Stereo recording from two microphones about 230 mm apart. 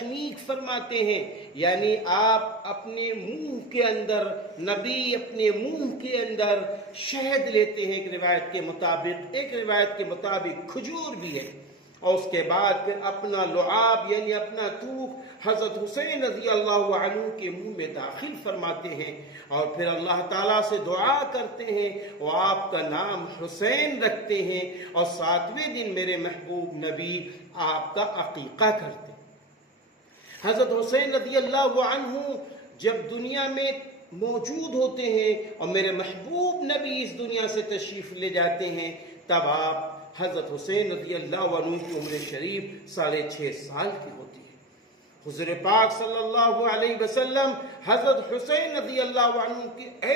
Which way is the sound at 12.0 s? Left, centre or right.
Centre.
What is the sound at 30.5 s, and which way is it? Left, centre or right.
A man's voice, centre.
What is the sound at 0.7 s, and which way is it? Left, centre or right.
A man's voice, left.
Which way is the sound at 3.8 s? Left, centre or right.
Left.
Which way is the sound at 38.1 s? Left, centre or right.
Centre.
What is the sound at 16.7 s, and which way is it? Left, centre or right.
A man's voice, left.